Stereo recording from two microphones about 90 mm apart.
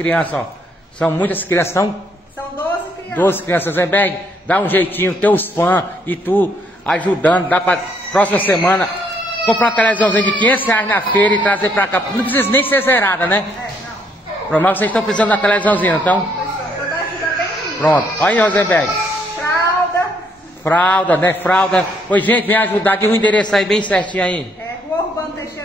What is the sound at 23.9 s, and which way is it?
A man's voice, 15° left (ahead or behind).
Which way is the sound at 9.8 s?
15° left (ahead or behind).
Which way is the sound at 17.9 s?
15° left (ahead or behind).